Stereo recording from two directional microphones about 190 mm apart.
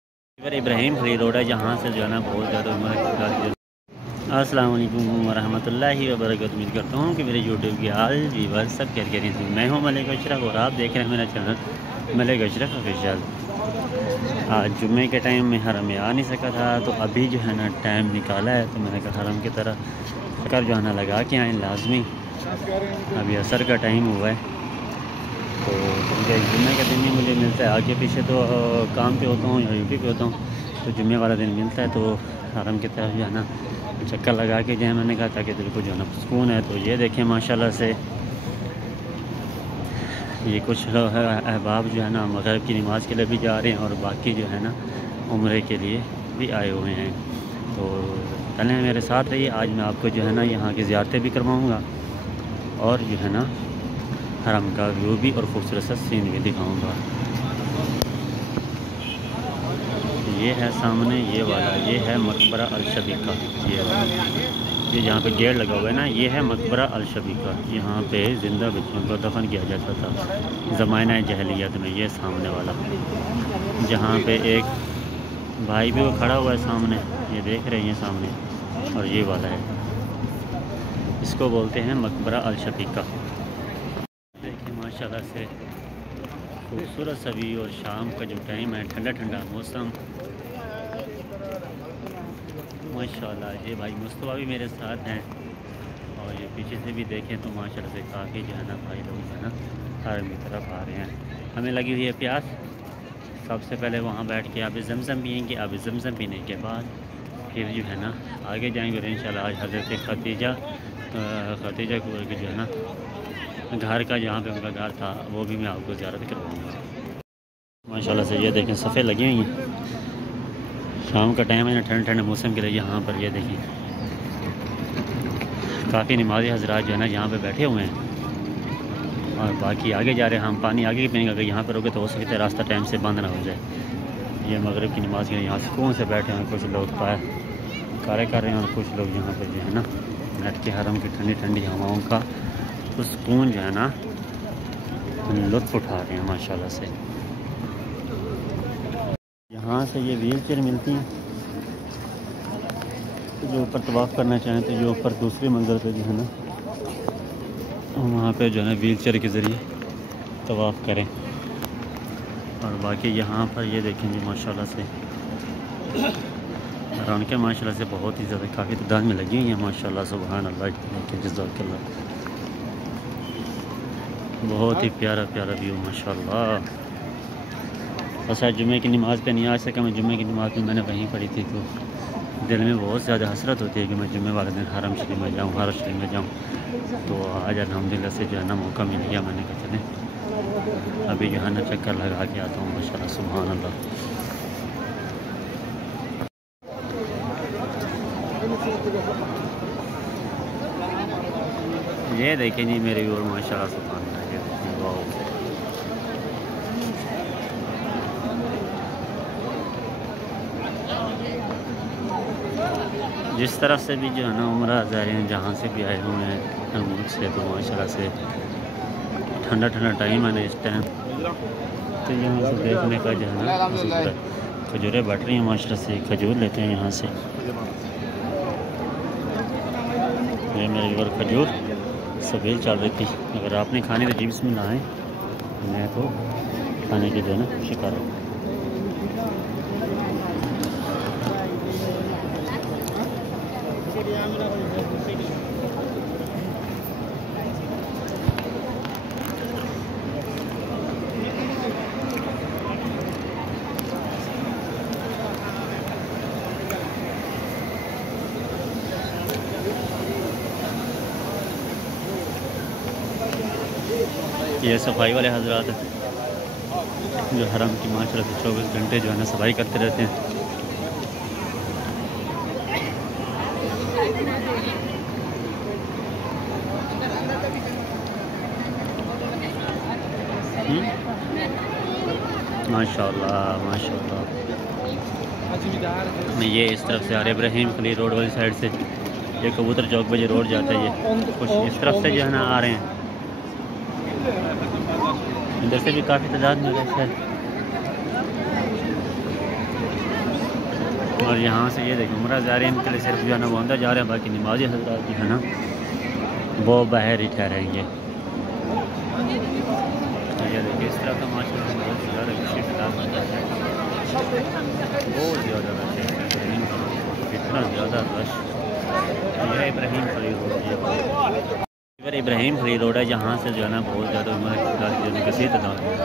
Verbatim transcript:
Ibrahim Khalil road है, जहाँ से जो है ना बहुत ज़्यादा। अस्सलाम वालेकुम वरहमतुल्लाहि वबरकातुहू। उम्मीद करता हूँ कि मेरे यूट्यूब के आल व्यूअर्स सब खैर खैरियत से। मैं हूँ मलिक अशरफ और आप देख रहे हैं मेरा चैनल मलिक अशरफ ऑफिशियल। आज जुम्मे के टाइम में हरम में आ नहीं सका था, तो अभी जो है ना टाइम निकाला है, तो मैंने कहा हरम की तरह कर जो है ना लगा के आए लाजमी। अभी असर का टाइम हुआ है, तो क्योंकि जुम्मे का दिन ही मुझे मिलता है। आगे पीछे तो काम पे होता हूँ या ड्यूटी पे होता हूँ, तो जुम्मे वाला दिन मिलता है, तो हरम की तरफ जो है ना चक्कर लगा के जो है मैंने कहा ताकि दिल को जो है ना सुकून है। तो ये देखें माशाल्लाह से ये कुछ अहबाब जो है ना मगरिब की नमाज़ के लिए भी जा रहे हैं और बाकी जो है ना उम्रे के लिए भी आए हुए हैं। तो चलें मेरे साथ रहिए। आज मैं आपको जो है ना यहाँ की ज़ियारतें भी करवाऊँगा और जो है ना हरम का व्यू भी और खूबसूरत सा सीन भी दिखाऊँगा। ये है सामने ये वाला, ये है मकबरा अल-शबीका। ये वाला ये जहाँ पे गेट लगा हुआ है ना, ये है मकबरा अल-शबीका। यहाँ पे ज़िंदा बच्चों को दफन किया जाता था ज़माना जहलियत में। ये सामने वाला जहाँ पे एक भाई भी वो खड़ा हुआ है सामने, ये देख रहे हैं सामने, और ये वाला है, इसको बोलते हैं मकबरा अल-शबीका। देखिए माशाल्लाह से खूबसूरत सभी, और शाम का जो टाइम है, ठंडा ठंडा मौसम माशाल्लाह। ये भाई मुस्तफ़ा भी मेरे साथ हैं, और ये पीछे से भी देखें तो माशाल्लाह से काफ़ी जो है ना भाई लोग जो है ना हरम की तरफ आ रहे हैं। हमें लगी हुई है प्यास, सबसे पहले वहाँ बैठ के आब ज़मज़म पिएंगे। आब ज़मज़म पीने के बाद फिर जो है ना आगे जाएंगे, और इंशाल्लाह आज हज़रत खदीजा खदीजा को जो है ना घर का जहाँ पे उनका घर था वो भी मैं आपको ज़ियारत करवाऊँगा माशाल्लाह से। ये देखें सफ़े लगी हुई हैं, शाम का टाइम है ना, ठंड ठंडे मौसम के लिए यहाँ पर ये देखिए काफ़ी नमाज़ी हज़रात जो है ना यहाँ पे बैठे हुए हैं, और बाकी आगे जा रहे हैं। हम पानी आगे पिएंगे, अगर यहाँ पर रुके तो हो सकता है रास्ता टाइम से बंद ना हो जाए। ये मगरिब की नमाज़ के लिए यहाँ सुकून से बैठे हैं, कुछ लोग कार्य कर रहे हैं और कुछ लोग यहाँ पर जो है ना बैठ के हरम की ठंडी ठंडी हवाओं का तो सुकून जो है ना लुत्फ़ उठा रहे हैं माशाल्लाह से। यहाँ से ये व्हील चेयर मिलती हैं, तो जो ऊपर तवाफ़ करना चाहें तो जो ऊपर दूसरी मंजिल पे जो है ना वहाँ पे जो है ना व्हील चेयर के ज़रिए तवाफ़ करें। और बाकी यहाँ पर ये देखेंगे माशाल्लाह से रौनकें माशाल्लाह से बहुत ही ज़्यादा काफ़ी तादाद में लगी हुई हैं माशाल्लाह। सुभान अल्लाह, जज़ाकल्लाह। बहुत ही प्यारा प्यारा व्यू माशाल्लाह। बस आज जुम्मे की नमाज़ पे नहीं आ सका मैं। जुम्मे की नमाज़ भी मैंने वहीं पढ़ी थी, तो दिल में बहुत ज़्यादा हसरत होती है कि मैं जुम्मे वाले दिन हरम शरीफ में जाऊँ, हरम शरीफ में जाऊँ। तो आज अल्हम्दुलिल्लाह से जो है ना मौका मिल गया। मैंने कहा चले अभी जो है ना चक्कर लगा के आता हूँ। माशाअल्लाह सुभान अल्लाह। ये देखें जी मेरे भी और माशाअल्लाह सुभान अल्लाह। ये देखें वाह, जिस तरफ से भी जो है ना उम्रा ज़ायरीन जहाँ से भी आए हुए हैं मुल्क से, तो माशाल्लाह से ठंडा ठंडा टाइम है ना इस टाइम। तो यहाँ से देखने का जो है ना खजूरें बट रही हैं माशाल्लाह से। खजूर लेते हैं यहाँ से। ये मेरे घर खजूर सबेल चल रही थी। अगर आपने खाने तो जी बिस्मिल्लाह आए, मैं तो खाने के जो है ना शिकार हूँ। ये सफाई वाले हजरात जो हरम की माशाल्लाह से चौबीस घंटे जो है ना सफाई करते रहते हैं। माशाल्लाह माशाल्लाह। ये इस तरफ से आ रहे इब्राहिम खलील रोड वाली साइड से, ये कबूतर चौक बजे रोड जाता है। ये कुछ इस तरफ से जो है ना आ रहे हैं। इधर से भी काफ़ी तादाद में रहता है। और यहाँ से ये देखिए उम्रा ज़ायरीन के लिए सिर्फ जो है ना वो अंदर जा रहे हैं, बाकी नमाज़ी हज़रात जो है ना वो बाहर ही ठहरेंगे। ये देखिए इस तरह का माशाअल्लाह बहुत ज़्यादा खुशी तादाद में है, बहुत ज़्यादा रश है। इतना ज़्यादा रश। यह इब्राहिम खलील रोड है, इब्राहिम खलील रोड है, जहाँ से जो है ना बहुत ज़्यादा कसीर तादाद है।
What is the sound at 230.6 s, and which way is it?
Speech, 10° left (ahead or behind).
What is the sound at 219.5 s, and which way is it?
Speech, 10° left (ahead or behind).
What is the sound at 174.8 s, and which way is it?
Speech, 10° left (ahead or behind).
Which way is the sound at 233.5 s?
5° left (ahead or behind).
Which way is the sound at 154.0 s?
5° left (ahead or behind).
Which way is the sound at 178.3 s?
25° left (ahead or behind).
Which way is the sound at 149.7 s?
10° left (ahead or behind).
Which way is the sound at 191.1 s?
10° left (ahead or behind).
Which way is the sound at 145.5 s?
15° left (ahead or behind).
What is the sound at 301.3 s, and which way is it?
Speech, 25° left (ahead or behind).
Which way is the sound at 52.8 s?
20° left (ahead or behind).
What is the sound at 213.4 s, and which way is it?
Speech, centre (ahead or behind).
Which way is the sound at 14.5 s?
10° left (ahead or behind).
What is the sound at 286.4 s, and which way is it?
Speech, centre (ahead or behind).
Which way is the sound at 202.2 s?
5° left (ahead or behind).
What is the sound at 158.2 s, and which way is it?
Speech, 5° left (ahead or behind).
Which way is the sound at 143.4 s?
5° left (ahead or behind).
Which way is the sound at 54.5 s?
15° left (ahead or behind).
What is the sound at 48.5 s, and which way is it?
Speech, 10° left (ahead or behind).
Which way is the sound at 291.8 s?
10° left (ahead or behind).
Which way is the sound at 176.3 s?
5° left (ahead or behind).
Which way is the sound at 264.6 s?
5° right (ahead or behind).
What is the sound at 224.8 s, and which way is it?
Speech, 5° left (ahead or behind).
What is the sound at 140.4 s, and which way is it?
Speech, 20° left (ahead or behind).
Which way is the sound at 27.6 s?
20° left (ahead or behind).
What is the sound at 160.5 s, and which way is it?
Speech, 30° left (ahead or behind).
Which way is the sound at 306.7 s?
15° left (ahead or behind).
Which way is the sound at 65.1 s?
Centre (ahead or behind).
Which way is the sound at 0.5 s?
5° left (ahead or behind).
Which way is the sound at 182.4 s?
10° left (ahead or behind).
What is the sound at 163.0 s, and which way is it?
Speech, 10° left (ahead or behind).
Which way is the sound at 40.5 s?
10° left (ahead or behind).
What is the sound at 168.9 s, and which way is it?
Speech, 20° left (ahead or behind).